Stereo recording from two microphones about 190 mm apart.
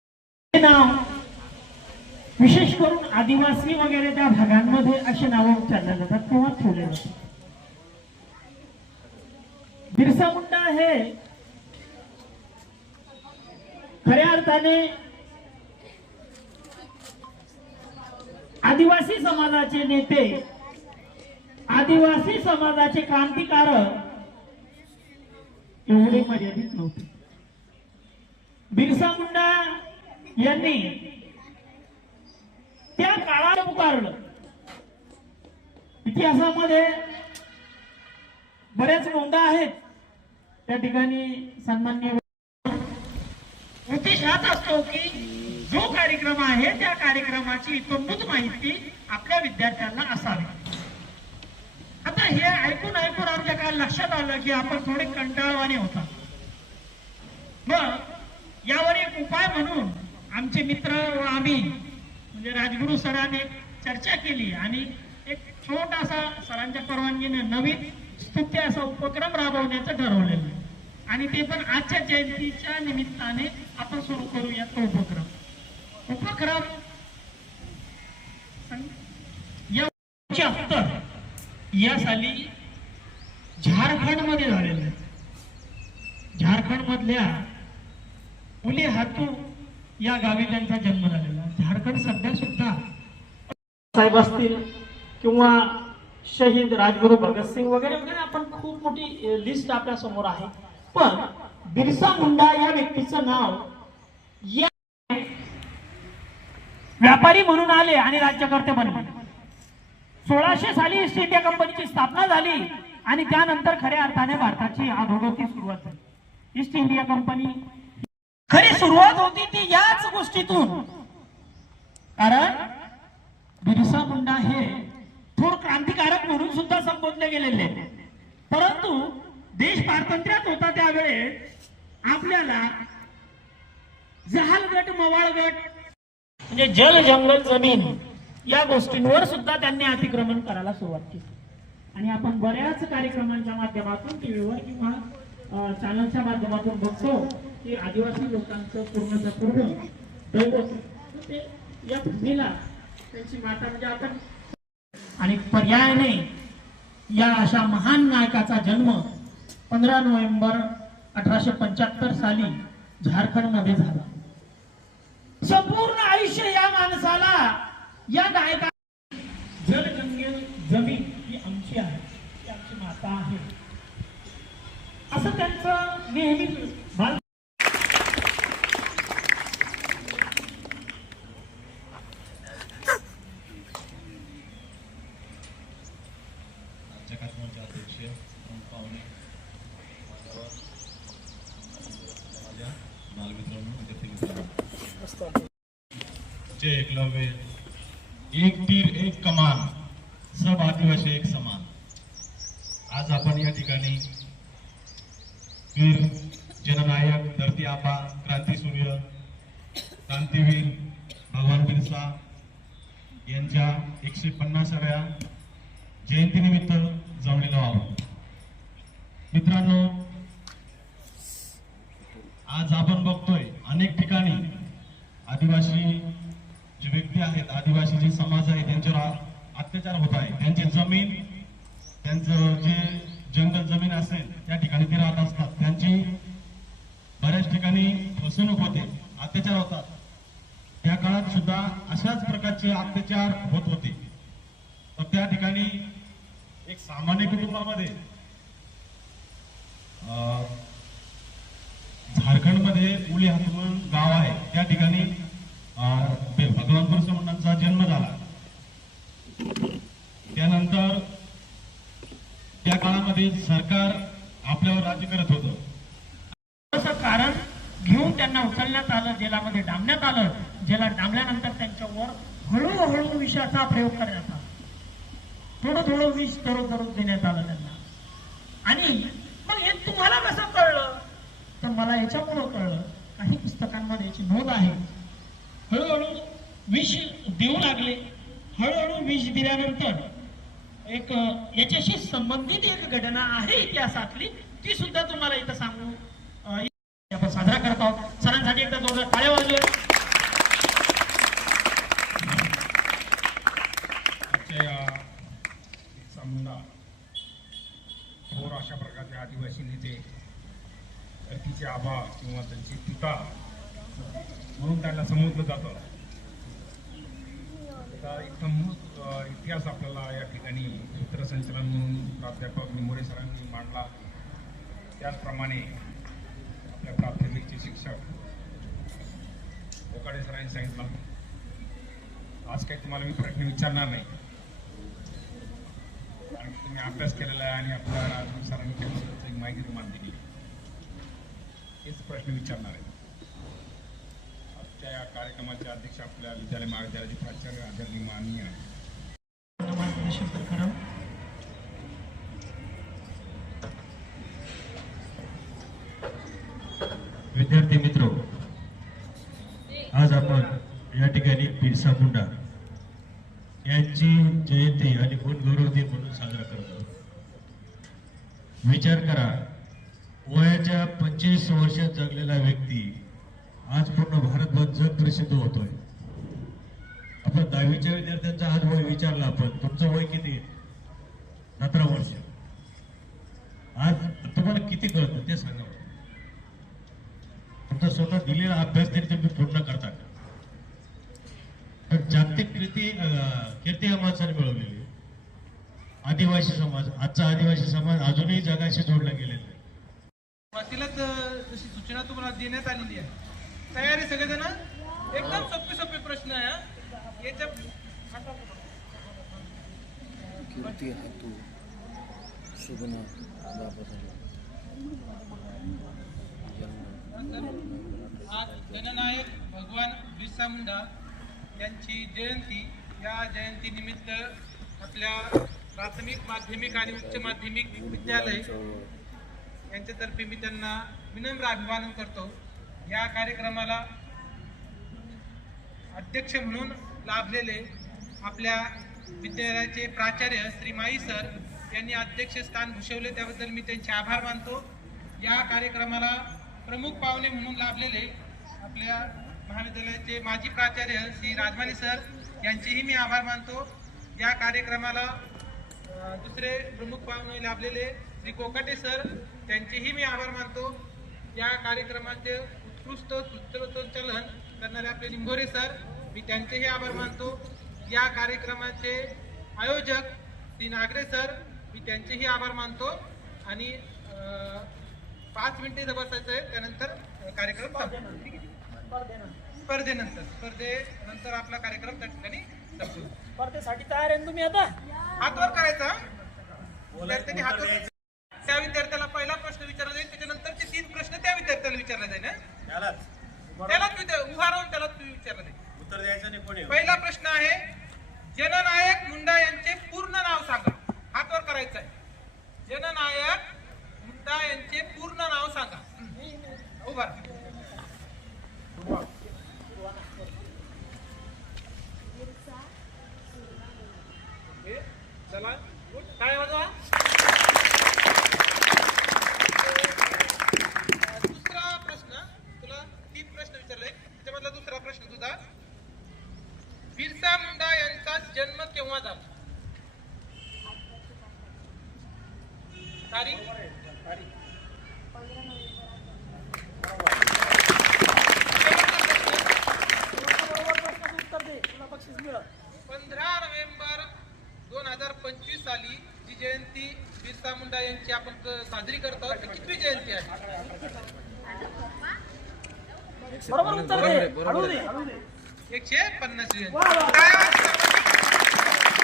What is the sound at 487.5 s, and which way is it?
Speech, 15° right (ahead or behind).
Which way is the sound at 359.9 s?
15° left (ahead or behind).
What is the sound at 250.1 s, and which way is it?
A man's voice, 15° left (ahead or behind).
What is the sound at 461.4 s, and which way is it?
A man's voice, 10° left (ahead or behind).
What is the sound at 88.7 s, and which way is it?
A man's voice, 10° right (ahead or behind).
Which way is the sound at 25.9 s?
40° left (ahead or behind).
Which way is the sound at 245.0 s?
10° left (ahead or behind).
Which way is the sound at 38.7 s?
45° left (ahead or behind).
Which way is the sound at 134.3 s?
55° left (ahead or behind).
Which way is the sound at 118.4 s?
15° left (ahead or behind).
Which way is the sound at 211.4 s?
10° left (ahead or behind).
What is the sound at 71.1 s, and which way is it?
A man's voice, 10° left (ahead or behind).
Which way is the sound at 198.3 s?
10° left (ahead or behind).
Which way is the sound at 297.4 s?
10° left (ahead or behind).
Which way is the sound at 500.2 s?
5° right (ahead or behind).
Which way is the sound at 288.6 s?
35° left (ahead or behind).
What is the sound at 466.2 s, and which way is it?
A man's voice, 10° left (ahead or behind).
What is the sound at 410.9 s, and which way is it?
A man's voice, 60° left (ahead or behind).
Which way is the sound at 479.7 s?
10° right (ahead or behind).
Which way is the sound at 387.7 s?
10° left (ahead or behind).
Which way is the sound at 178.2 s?
65° right (ahead or behind).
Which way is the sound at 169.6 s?
60° right (ahead or behind).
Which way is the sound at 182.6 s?
Centre (ahead or behind).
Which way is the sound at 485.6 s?
10° left (ahead or behind).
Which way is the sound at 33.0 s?
40° left (ahead or behind).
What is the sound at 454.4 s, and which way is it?
A man's voice, 10° left (ahead or behind).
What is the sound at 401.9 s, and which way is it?
A man's voice, 5° left (ahead or behind).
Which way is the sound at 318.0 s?
10° left (ahead or behind).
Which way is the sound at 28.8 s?
35° left (ahead or behind).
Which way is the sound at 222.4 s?
10° left (ahead or behind).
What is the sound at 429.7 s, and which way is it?
A man's voice, 5° left (ahead or behind).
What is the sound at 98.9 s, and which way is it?
A woman's voice, centre (ahead or behind).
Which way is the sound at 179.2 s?
65° right (ahead or behind).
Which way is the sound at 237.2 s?
10° left (ahead or behind).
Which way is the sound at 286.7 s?
30° left (ahead or behind).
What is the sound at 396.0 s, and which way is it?
A man's voice, 5° left (ahead or behind).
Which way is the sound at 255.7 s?
10° left (ahead or behind).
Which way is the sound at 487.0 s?
15° right (ahead or behind).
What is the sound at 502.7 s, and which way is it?
A man's voice, centre (ahead or behind).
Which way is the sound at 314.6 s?
Centre (ahead or behind).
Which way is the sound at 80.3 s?
Centre (ahead or behind).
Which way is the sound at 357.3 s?
15° left (ahead or behind).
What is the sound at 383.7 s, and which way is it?
A man's voice, 10° left (ahead or behind).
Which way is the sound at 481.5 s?
5° right (ahead or behind).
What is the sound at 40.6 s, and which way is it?
A man's voice, 45° left (ahead or behind).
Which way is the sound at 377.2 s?
15° left (ahead or behind).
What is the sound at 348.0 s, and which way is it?
A man's voice, 15° left (ahead or behind).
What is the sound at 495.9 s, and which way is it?
A man's voice, 20° right (ahead or behind).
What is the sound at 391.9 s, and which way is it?
A man's voice, 10° left (ahead or behind).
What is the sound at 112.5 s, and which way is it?
A man's voice, 10° left (ahead or behind).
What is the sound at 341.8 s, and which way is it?
A man's voice, 15° left (ahead or behind).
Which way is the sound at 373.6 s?
10° left (ahead or behind).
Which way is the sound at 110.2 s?
5° left (ahead or behind).